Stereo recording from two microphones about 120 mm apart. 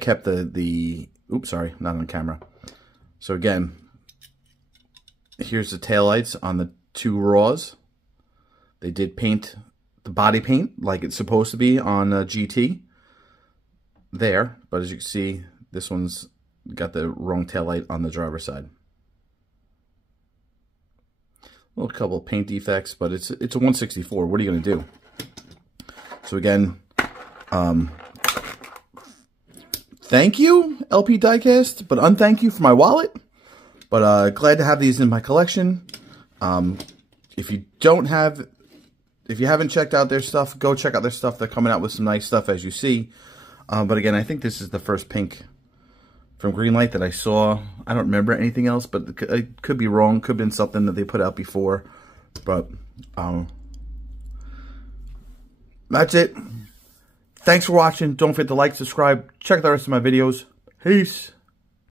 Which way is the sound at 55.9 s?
30° right (ahead or behind).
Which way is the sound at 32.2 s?
25° right (ahead or behind).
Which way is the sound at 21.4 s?
35° right (ahead or behind).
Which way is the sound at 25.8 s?
35° right (ahead or behind).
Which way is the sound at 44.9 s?
30° right (ahead or behind).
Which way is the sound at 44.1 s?
Centre (ahead or behind).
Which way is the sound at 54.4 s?
45° right (ahead or behind).